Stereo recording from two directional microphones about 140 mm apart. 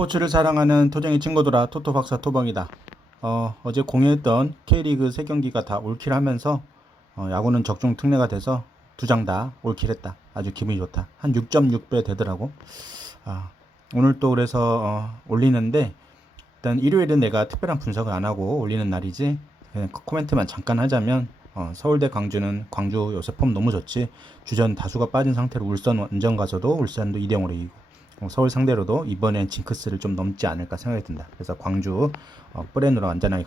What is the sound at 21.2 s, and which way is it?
Speech, 10° right (ahead or behind).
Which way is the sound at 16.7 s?
25° right (ahead or behind).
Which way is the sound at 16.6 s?
25° right (ahead or behind).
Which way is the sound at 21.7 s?
25° right (ahead or behind).